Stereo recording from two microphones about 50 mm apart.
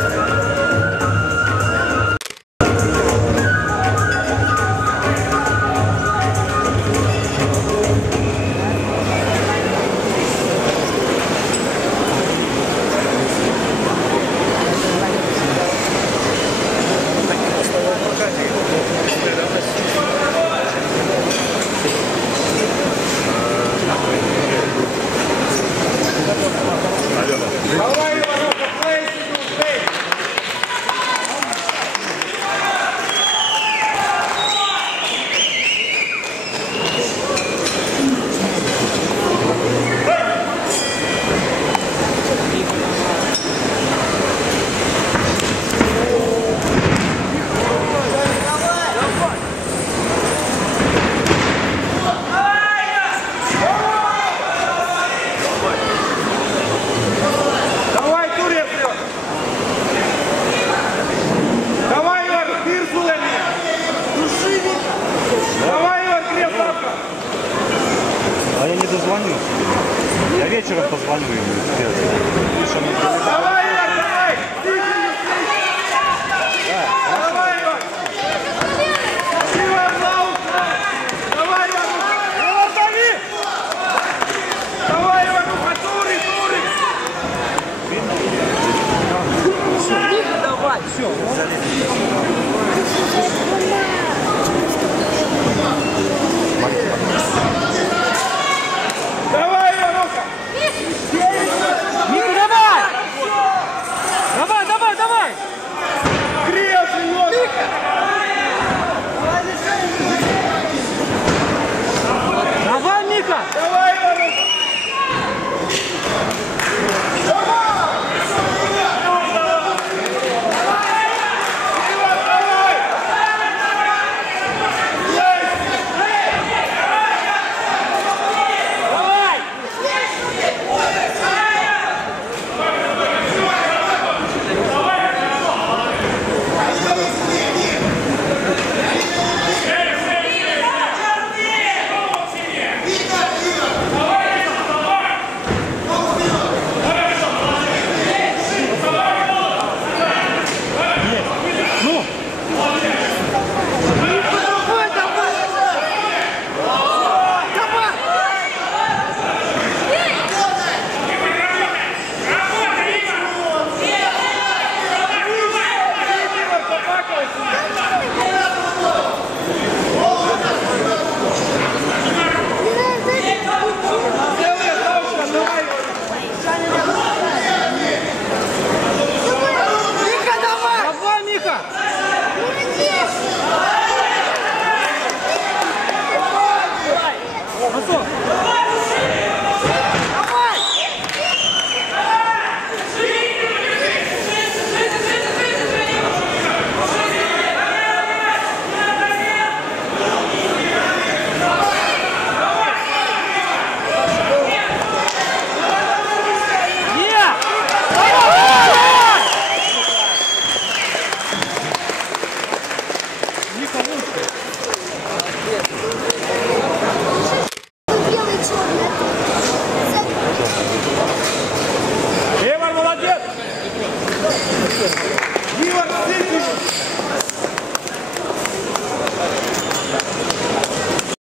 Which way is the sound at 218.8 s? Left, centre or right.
Centre.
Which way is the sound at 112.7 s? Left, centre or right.
Left.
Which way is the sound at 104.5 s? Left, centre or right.
Left.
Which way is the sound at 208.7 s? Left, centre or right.
Left.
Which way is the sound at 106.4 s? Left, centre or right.
Left.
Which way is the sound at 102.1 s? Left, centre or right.
Left.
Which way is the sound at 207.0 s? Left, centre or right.
Left.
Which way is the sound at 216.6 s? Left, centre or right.
Centre.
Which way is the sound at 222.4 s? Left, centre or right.
Right.